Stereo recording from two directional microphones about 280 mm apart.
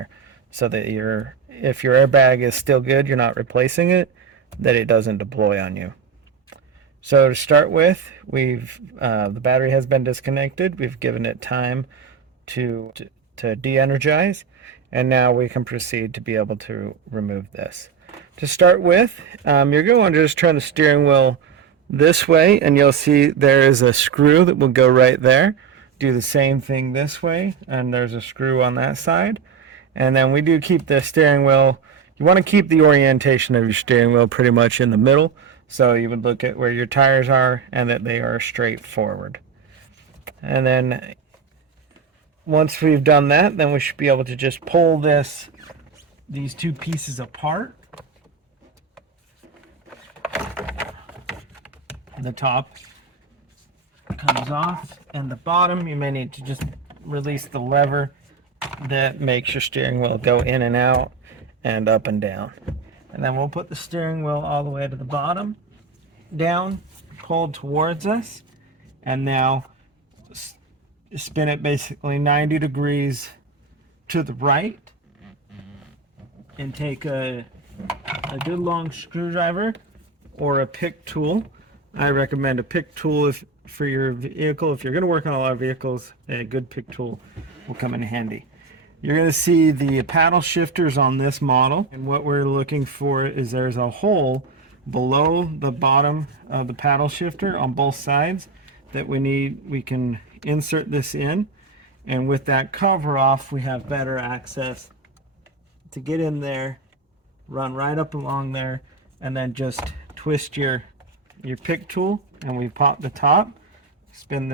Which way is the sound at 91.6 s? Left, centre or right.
Right.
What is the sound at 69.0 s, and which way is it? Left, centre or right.
Speech, right.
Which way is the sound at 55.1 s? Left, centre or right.
Centre.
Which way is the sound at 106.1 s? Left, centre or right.
Centre.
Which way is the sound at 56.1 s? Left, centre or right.
Right.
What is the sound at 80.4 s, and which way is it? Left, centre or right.
A man's voice, right.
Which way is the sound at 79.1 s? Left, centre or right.
Centre.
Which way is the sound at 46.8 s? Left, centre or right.
Centre.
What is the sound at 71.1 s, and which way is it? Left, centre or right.
A man's voice, right.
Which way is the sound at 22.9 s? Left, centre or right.
Right.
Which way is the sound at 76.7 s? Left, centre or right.
Centre.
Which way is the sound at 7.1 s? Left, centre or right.
Right.